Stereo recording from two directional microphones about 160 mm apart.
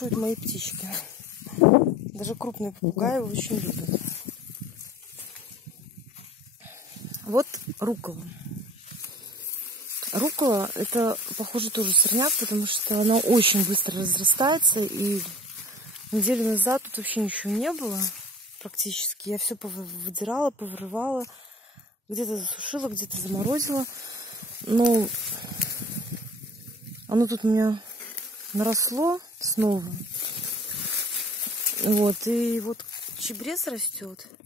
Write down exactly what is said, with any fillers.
Вот мои птички. Даже крупные попугаи его очень любят. Вот руккола. Руккола — это, похоже, тоже сорняк, потому что она очень быстро разрастается. И неделю назад тут вообще ничего не было практически. Я все повыдирала, повырывала. Где-то засушила, где-то заморозила. Но оно тут у меня наросло снова. Вот. И вот чебрец растет.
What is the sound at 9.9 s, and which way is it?
Speech, 20° right (ahead or behind).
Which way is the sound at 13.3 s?
30° right (ahead or behind).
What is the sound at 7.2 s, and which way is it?
Speech, 20° right (ahead or behind).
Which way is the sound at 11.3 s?
35° right (ahead or behind).